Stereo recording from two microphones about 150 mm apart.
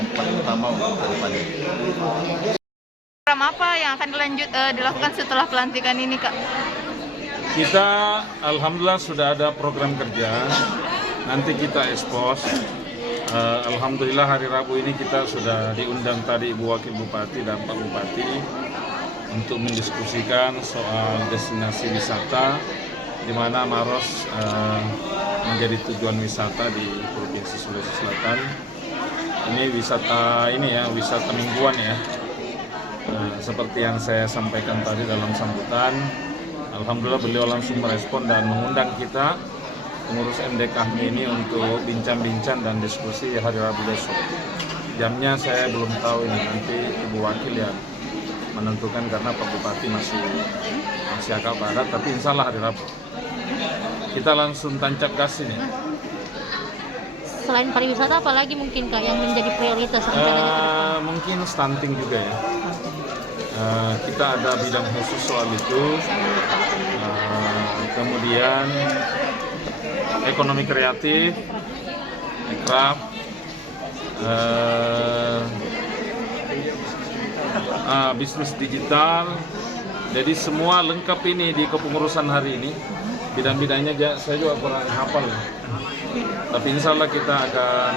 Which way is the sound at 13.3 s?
20° right (ahead or behind).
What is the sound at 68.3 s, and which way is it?
Speech, 25° right (ahead or behind).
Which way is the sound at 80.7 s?
20° right (ahead or behind).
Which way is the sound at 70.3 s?
20° right (ahead or behind).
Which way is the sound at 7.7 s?
25° right (ahead or behind).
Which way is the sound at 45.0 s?
25° right (ahead or behind).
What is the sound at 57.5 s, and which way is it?
A woman's voice, 35° right (ahead or behind).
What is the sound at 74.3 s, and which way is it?
Speech, 20° right (ahead or behind).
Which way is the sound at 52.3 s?
20° right (ahead or behind).